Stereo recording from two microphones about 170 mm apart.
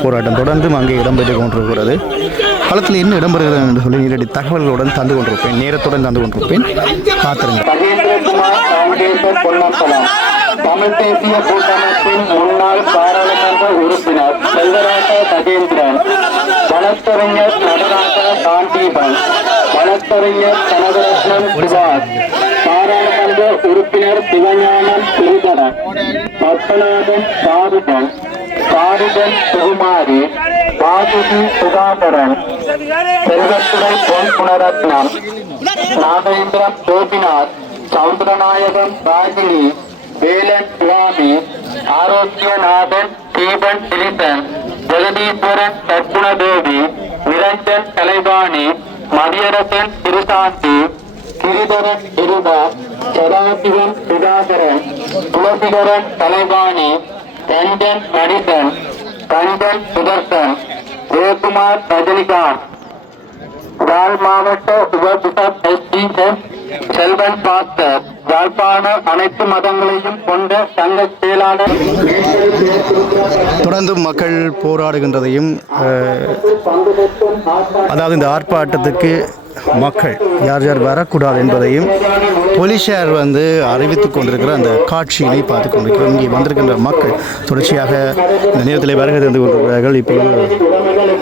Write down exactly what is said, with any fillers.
போராட்டம் தொடர்ந்து அங்கே இடம்பெற்றுக் கொண்டிருக்கிறது. களத்தில் என்ன இடம்பெறுகிறது என்று சொல்லி நேரடி தகவல்களுடன் தந்து கொண்டிருப்பேன், நேரத்துடன் தந்து கொண்டிருப்பேன். காத்திருங்க. தமிழ் தேசிய கூட்டமைப்பின் முன்னாள் பாராளுமன்ற உறுப்பினர் செல்வராஜ கஜேந்திரன், வழக்கறிஞர் நடராஜ காண்டீபன், வழக்கறிஞர் கனகரத்னம் சுபாஷ், பாராளுமன்ற உறுப்பினர் சிவஞானம் ஸ்ரீதரன், பத்மநாபன் சாருடன், சாருடன் சுகுமாரி, வாசுகி சுதாகரன், செல்வத்துறை பொன் குணரத்னம், நாகேந்திரம் கோபிநாத், சவுந்தரநாயகம் ராஜினி, வேலன் சுவாமி, ஆரோக்கியநாதன், தீபன் திரிசன், ஜெகதீஸ்வரன் சத்குணதேவி, நிரஞ்சன் கலைவாணி, மதியரசன் திருசாந்தி, கிரிதரன் இருபா, சதாசிவன் சுதாகரன், துளசிகரன் கலைவாணி, ரஞ்சன் மணிசன், ரஞ்சன் சுதர்சன், ஜெயக்குமார் ரஜினிகாந்த், யாழ் மாவட்ட உபபிஷப் எஸ் செல்வன் பாஸ்டர், யாழ்ப்பாண அனைத்து மதங்களையும் கொண்ட சங்க செயலாளர். தொடர்ந்து மக்கள் போராடுகின்றதையும், அதாவது இந்த ஆர்ப்பாட்டத்துக்கு மக்கள் யார் யார் வரக்கூடாது என்பதையும் போலீசார் வந்து அறிவித்துக் கொண்டிருக்கிற அந்த காட்சியினை பார்த்து கொண்டிருக்கிறோம். இங்கே வந்திருக்கின்ற மக்கள் தொடர்ச்சியாக இந்த நேரத்தில் வருகை தந்து கொண்டிருக்கிறார்கள். இப்போது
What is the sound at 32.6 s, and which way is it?
Speech, 25° left (ahead or behind).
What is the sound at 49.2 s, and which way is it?
Speech, 10° left (ahead or behind).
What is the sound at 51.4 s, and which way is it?
Speech, 20° right (ahead or behind).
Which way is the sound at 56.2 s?
25° left (ahead or behind).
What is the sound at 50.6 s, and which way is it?
Speech, centre (ahead or behind).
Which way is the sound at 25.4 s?
30° right (ahead or behind).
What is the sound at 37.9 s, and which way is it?
A man's voice, 40° right (ahead or behind).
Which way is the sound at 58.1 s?
25° left (ahead or behind).